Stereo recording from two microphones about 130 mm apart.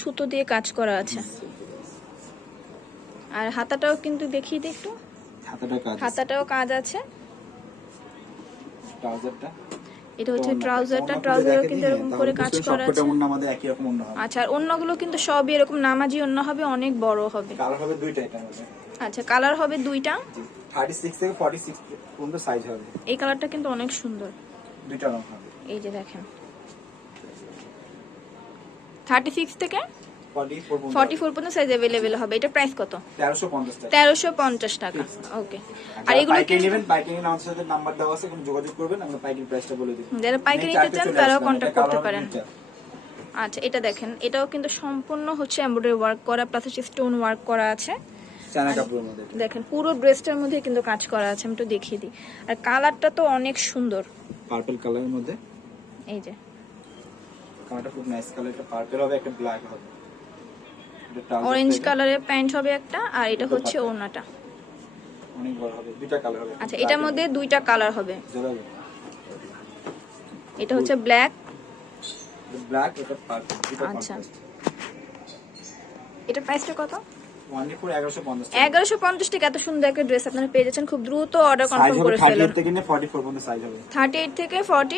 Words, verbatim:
সুতো দিয়ে কাজ করা আছে। আর হাতাটাও কিন্তু দেখিয়ে দিই একটু, হাতাটাও কাজ আছে। ট্রাউজারটা এটা হচ্ছে ট্রাউজারটা, ট্রাউজারও কিন্তু এরকম করে কাজ করা আছে। ওন্না আমাদের একই রকম ওন্না হবে। আচ্ছা, আর ওন্নাগুলো কিন্তু সবই এরকম নামাজি ওন্না হবে, অনেক বড় হবে। কালার হবে দুইটা এটা হবে। আচ্ছা, কালার হবে দুইটা, ছত্রিশ থেকে ছয়চল্লিশ পর্যন্ত সাইজ হবে। এই কালারটা কিন্তু অনেক সুন্দর, দুইটা রং হবে। এই যে দেখেন ছত্রিশ থেকে চুয়াল্লিশ পর্যন্ত সাইজ अवेलेबल হবে। এটা প্রাইস কত? তেরোশো পঞ্চাশ টাকা। তেরোশো পঞ্চাশ টাকা। ওকে। আর এগুলো পাইকারি নেবেন, পাইকারি নিলে আমাদের সাথে নাম্বার দেওয়া আছে, কোনো যোগাযোগ করবেন, আমরা পাইকারি প্রাইসটা বলে দেব। যারা পাইকারি নিতে চান তারাও কন্টাক্ট করতে পারেন। আচ্ছা, এটা দেখেন, এটাও কিন্তু সম্পূর্ণ হচ্ছে এমব্রয়ডারি ওয়ার্ক করা প্লাস স্টোন ওয়ার্ক করা আছে। চায়না কাপড়ের মধ্যে দেখেন পুরো ড্রেসটার মধ্যে কিন্তু কাজ করা আছে। আমি একটু দেখিয়ে দিই। আর কালারটা তো অনেক সুন্দর, পার্পল কালারের মধ্যে। এই যে কালারটা খুব নাইস কালার, এটা পার্পল হবে, একটা ব্ল্যাক হবে, অরেঞ্জ কালারের প্যান্ট হবে একটা, আর এটা হচ্ছে ওড়নাটা অনেক বড় হবে, দুইটা কালার হবে। আচ্ছা, এটার মধ্যে দুইটা কালার হবে। এটা হচ্ছে ব্ল্যাক, ব্ল্যাক, এটা পার্পল, দুইটা কালার। আচ্ছা, এটা প্রাইসটা কত? এগারোশো পঞ্চাশ টাকা। এত সুন্দর একটা ড্রেস আপনারা পেয়ে যাচ্ছেন। খুব দ্রুত অর্ডার কনফার্ম করে ফেলুন। থার্টি এইট থেকে ফর্টি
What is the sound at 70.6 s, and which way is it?
Speech, 10° right (ahead or behind).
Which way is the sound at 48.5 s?
20° right (ahead or behind).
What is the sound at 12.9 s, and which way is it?
Speech, 35° right (ahead or behind).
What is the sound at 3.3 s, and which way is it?
A woman's voice, centre (ahead or behind).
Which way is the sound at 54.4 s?
50° right (ahead or behind).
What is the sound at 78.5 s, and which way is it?
A woman's voice, centre (ahead or behind).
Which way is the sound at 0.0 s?
5° right (ahead or behind).